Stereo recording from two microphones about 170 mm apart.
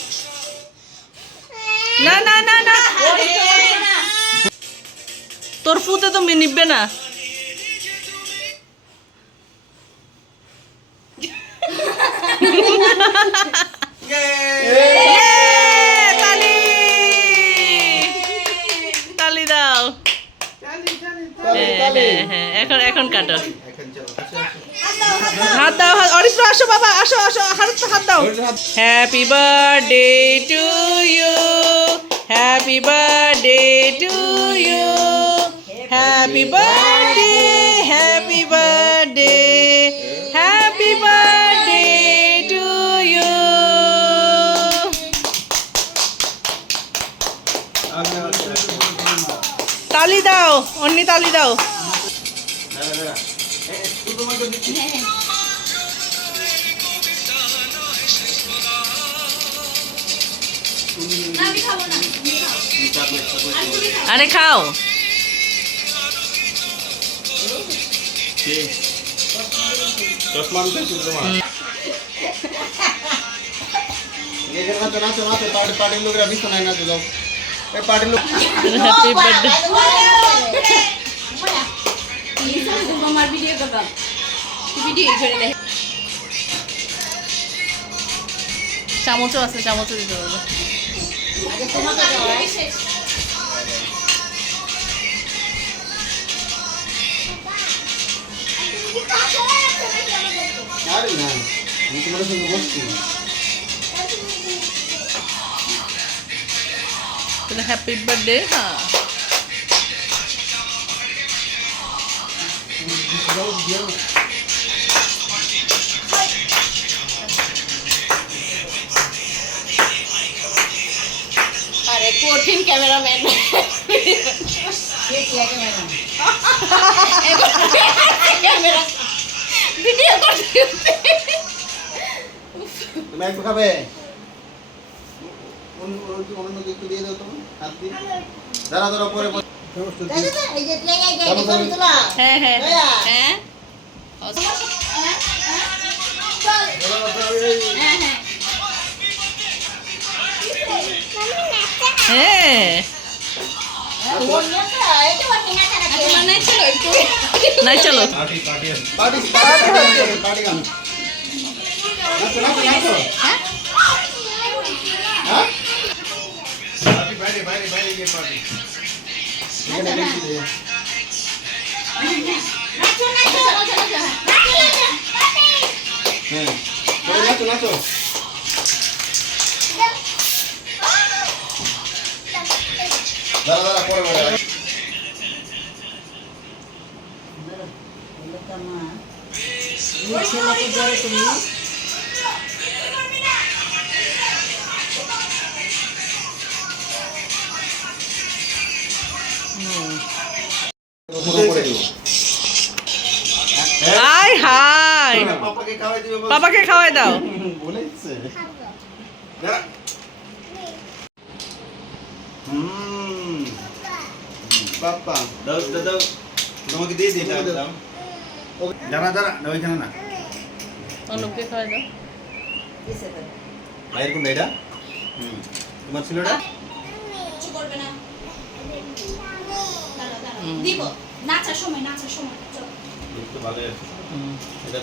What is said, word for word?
না না না না তোর ফুতে তুমি নিবে না। তালি তালি দাও। হ্যাঁ এখন এখন কাটো। হাত দাও। অরিত্র আসো বাবা, আসো আসো, হাত হাত দাও। Happy birthday to you, happy birthday to you, happy birthday, happy birthday, happy birthday to you. তালি দাও, অন্যি তালি দাও। আরে খাও। Happy birthday. চামচও আছে, চামচও দিতে পারবে। Happy birthday. হ্যাঁ আরে কঠিন ক্যামেরাম্যান। ক্যামেরা ভিডিও করতে তুমি একটু খাবে। হ্যাঁ হ্যাঁ হ্যাঁ নাই চলো হাই হাই পাপাকে খাওয়াই দাও। পাপা দাও দাও তোমাকে দিয়ে দিই। দাও দাও দাঁড়া দাঁড়া দাও এখানে না। অনুপকে খাওয়াই দাও। কিসে দাও ভাইয়ের কোন এটা? হুম তোমার ছিলটা কিছু করবে না। দাঁড়া দাঁড়া দিব নাচার সময় নাচার সময় চলো। তো ভালো আছে। হুম এটা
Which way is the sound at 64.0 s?
Centre (ahead or behind).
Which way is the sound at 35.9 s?
25° left (ahead or behind).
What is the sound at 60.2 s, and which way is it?
Music, 35° left (ahead or behind).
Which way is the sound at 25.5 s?
5° left (ahead or behind).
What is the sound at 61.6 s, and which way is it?
Speech, 35° left (ahead or behind).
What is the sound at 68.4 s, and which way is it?
Music, 40° left (ahead or behind).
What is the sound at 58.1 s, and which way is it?
Music, 35° left (ahead or behind).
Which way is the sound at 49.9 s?
10° left (ahead or behind).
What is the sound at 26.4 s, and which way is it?
Music, 5° left (ahead or behind).